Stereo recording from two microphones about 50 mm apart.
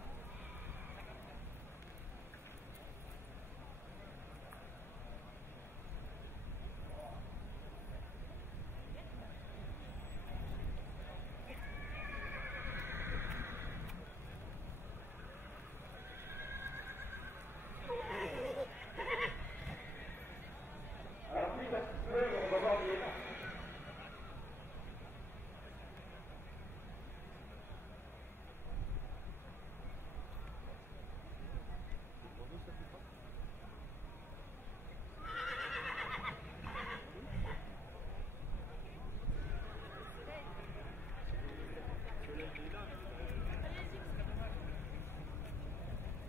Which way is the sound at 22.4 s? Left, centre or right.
Right.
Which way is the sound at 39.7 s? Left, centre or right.
Right.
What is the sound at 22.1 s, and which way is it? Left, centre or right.
Horse, left.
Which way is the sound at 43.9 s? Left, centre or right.
Left.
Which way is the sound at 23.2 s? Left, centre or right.
Right.